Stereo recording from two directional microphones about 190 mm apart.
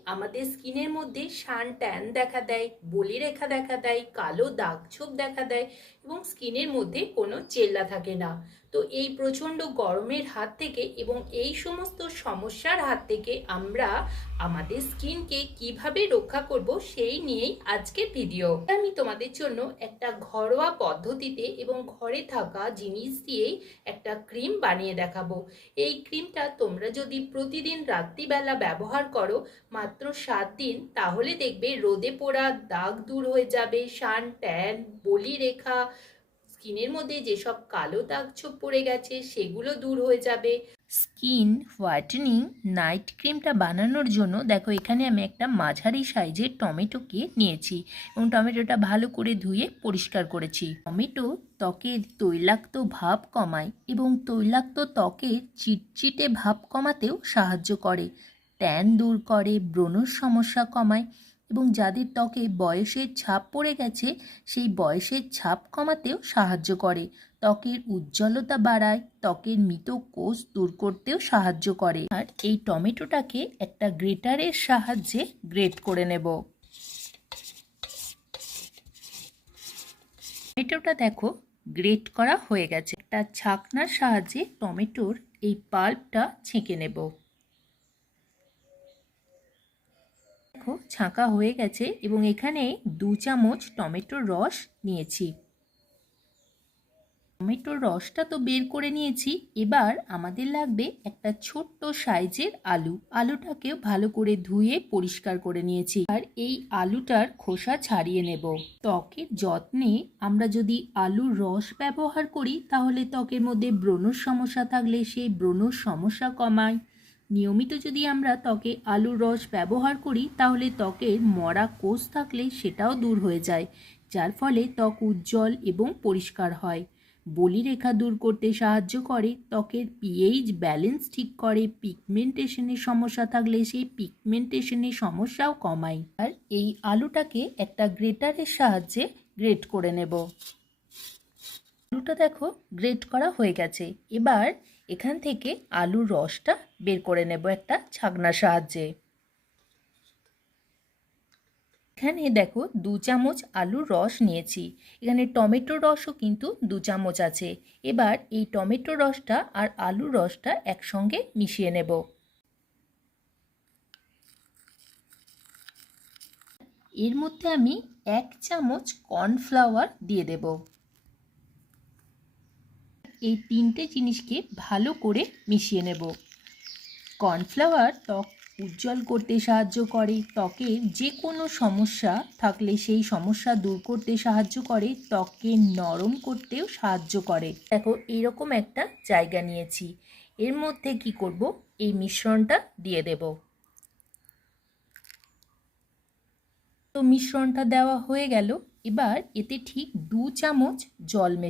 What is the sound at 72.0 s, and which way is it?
Speech, 5° left (ahead or behind).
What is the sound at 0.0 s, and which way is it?
A woman's voice, centre (ahead or behind).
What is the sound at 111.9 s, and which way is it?
Speech, centre (ahead or behind).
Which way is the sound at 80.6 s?
5° right (ahead or behind).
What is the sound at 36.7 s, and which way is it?
A woman's voice, centre (ahead or behind).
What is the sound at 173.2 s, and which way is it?
A woman's voice, centre (ahead or behind).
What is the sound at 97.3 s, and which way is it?
Speech, centre (ahead or behind).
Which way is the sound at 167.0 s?
Centre (ahead or behind).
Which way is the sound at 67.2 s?
20° right (ahead or behind).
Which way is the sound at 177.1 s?
Centre (ahead or behind).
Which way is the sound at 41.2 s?
10° right (ahead or behind).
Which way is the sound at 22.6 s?
Centre (ahead or behind).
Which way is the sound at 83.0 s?
5° left (ahead or behind).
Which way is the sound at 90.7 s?
Centre (ahead or behind).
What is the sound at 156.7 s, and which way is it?
A woman's voice, 5° right (ahead or behind).